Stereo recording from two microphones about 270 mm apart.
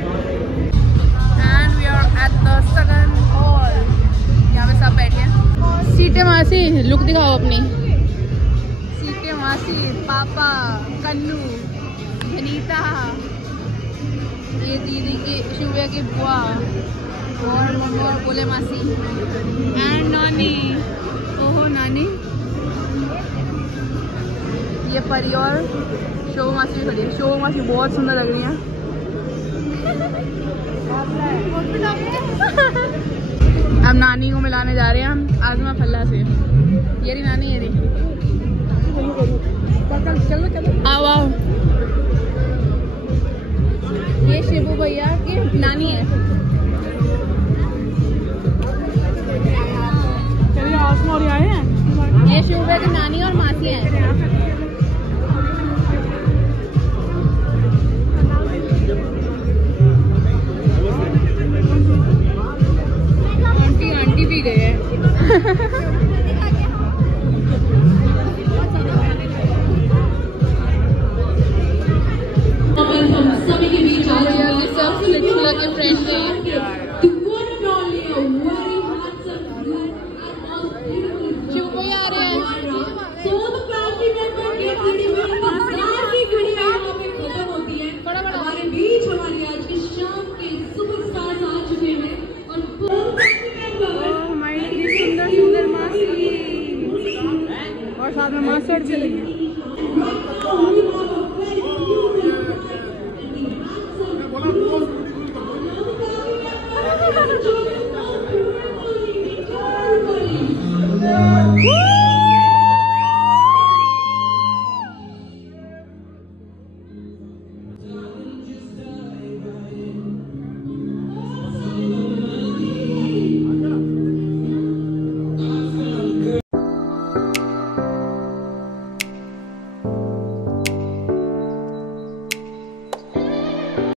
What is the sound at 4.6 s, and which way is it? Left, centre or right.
Vehicle, centre.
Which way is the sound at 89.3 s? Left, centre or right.
Centre.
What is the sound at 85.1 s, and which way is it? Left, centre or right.
Chatter, centre.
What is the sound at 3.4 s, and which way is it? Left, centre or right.
Music, centre.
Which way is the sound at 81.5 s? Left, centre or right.
Centre.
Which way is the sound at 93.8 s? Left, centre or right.
Centre.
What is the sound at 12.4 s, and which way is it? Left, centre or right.
Speech, centre.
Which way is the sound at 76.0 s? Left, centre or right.
Centre.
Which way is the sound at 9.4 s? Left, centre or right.
Centre.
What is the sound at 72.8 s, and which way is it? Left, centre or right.
Music, centre.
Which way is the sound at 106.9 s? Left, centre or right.
Left.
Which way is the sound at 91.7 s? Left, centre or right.
Centre.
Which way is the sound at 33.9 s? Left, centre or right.
Right.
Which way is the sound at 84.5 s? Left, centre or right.
Centre.